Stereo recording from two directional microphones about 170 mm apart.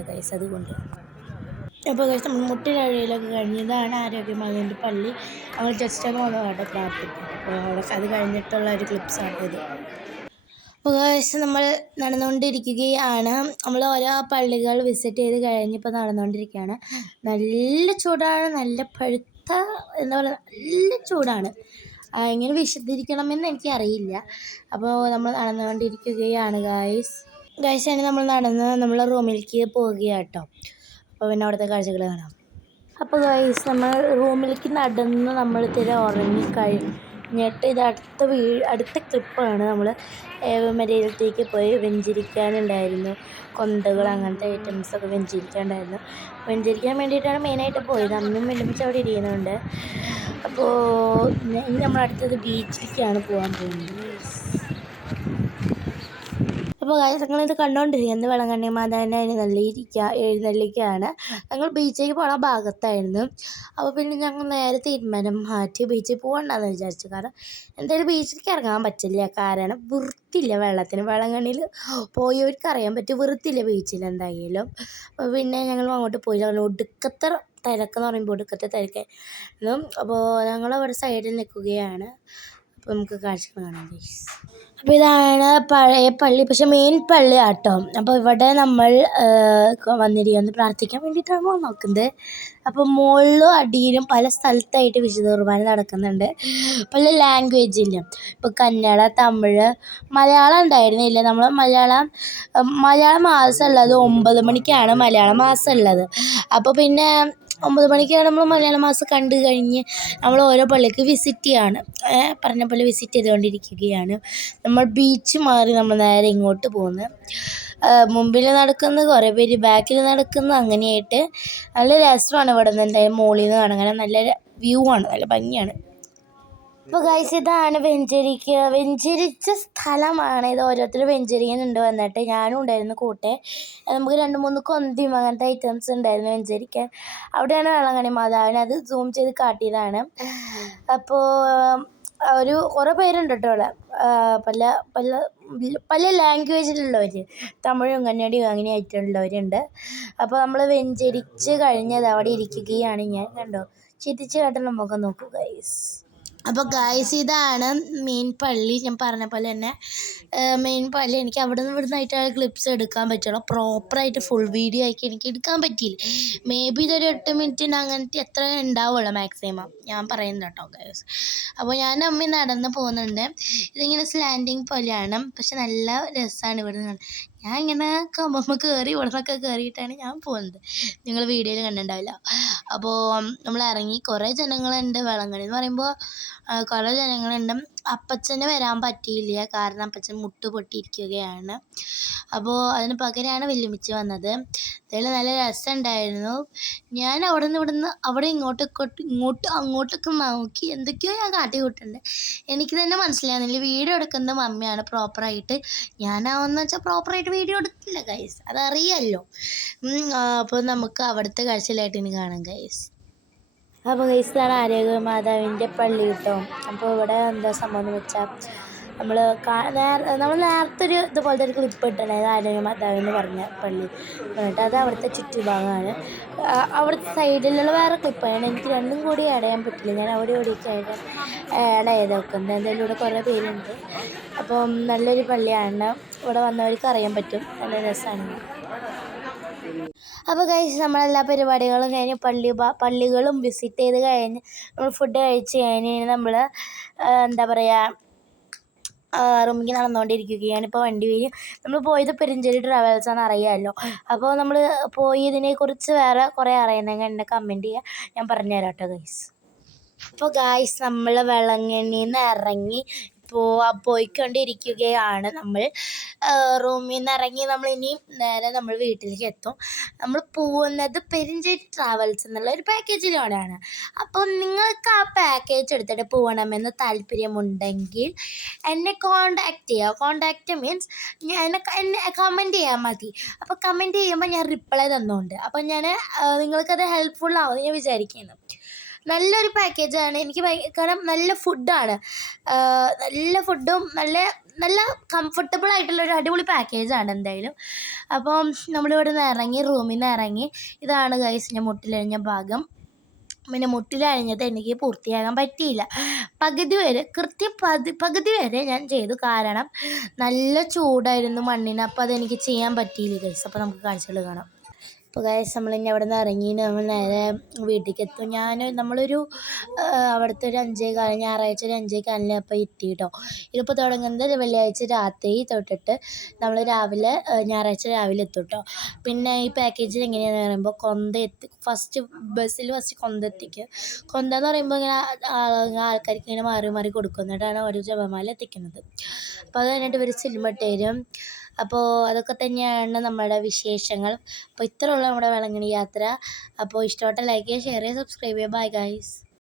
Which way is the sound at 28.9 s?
25° right (ahead or behind).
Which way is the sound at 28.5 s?
15° right (ahead or behind).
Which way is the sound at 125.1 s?
30° right (ahead or behind).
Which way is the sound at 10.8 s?
25° right (ahead or behind).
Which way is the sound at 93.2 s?
20° right (ahead or behind).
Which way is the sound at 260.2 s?
20° right (ahead or behind).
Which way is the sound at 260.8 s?
5° right (ahead or behind).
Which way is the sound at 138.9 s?
20° right (ahead or behind).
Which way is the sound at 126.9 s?
25° right (ahead or behind).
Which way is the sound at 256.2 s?
10° right (ahead or behind).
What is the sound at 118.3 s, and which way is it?
Music, 25° right (ahead or behind).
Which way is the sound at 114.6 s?
10° right (ahead or behind).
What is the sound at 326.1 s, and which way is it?
A woman's voice, 20° right (ahead or behind).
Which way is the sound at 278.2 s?
5° right (ahead or behind).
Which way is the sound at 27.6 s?
35° right (ahead or behind).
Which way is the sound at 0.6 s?
Centre (ahead or behind).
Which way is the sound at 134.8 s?
15° right (ahead or behind).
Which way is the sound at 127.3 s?
5° right (ahead or behind).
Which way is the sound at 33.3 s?
15° right (ahead or behind).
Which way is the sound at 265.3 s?
Centre (ahead or behind).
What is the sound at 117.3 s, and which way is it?
Speech, centre (ahead or behind).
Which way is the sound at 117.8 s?
15° right (ahead or behind).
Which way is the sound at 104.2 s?
25° right (ahead or behind).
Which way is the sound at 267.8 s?
30° right (ahead or behind).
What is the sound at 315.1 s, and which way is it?
Speech, 25° right (ahead or behind).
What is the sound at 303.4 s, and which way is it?
Speech, 5° right (ahead or behind).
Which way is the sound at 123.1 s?
10° right (ahead or behind).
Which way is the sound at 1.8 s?
35° right (ahead or behind).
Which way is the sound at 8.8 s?
Centre (ahead or behind).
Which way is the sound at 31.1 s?
20° right (ahead or behind).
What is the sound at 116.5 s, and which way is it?
Music, 20° right (ahead or behind).